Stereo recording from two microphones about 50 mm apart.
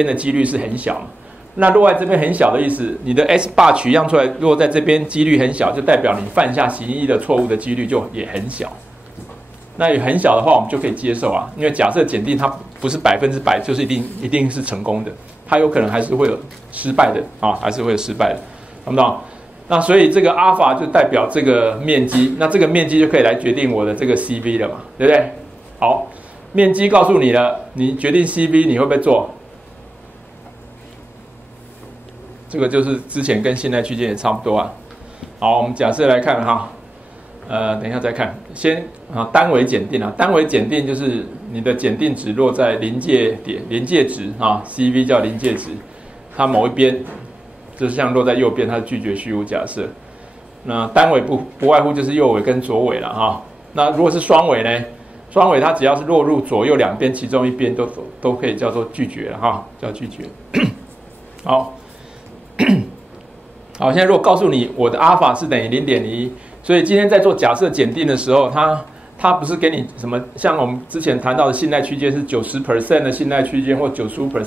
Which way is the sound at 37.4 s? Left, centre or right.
Centre.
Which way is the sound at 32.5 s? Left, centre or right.
Right.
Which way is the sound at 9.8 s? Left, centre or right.
Right.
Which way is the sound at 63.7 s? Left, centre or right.
Centre.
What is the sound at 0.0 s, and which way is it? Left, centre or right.
Speech, right.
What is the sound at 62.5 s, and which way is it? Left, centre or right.
Throat clearing, centre.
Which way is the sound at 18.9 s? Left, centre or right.
Centre.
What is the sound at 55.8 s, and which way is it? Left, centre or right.
Speech, right.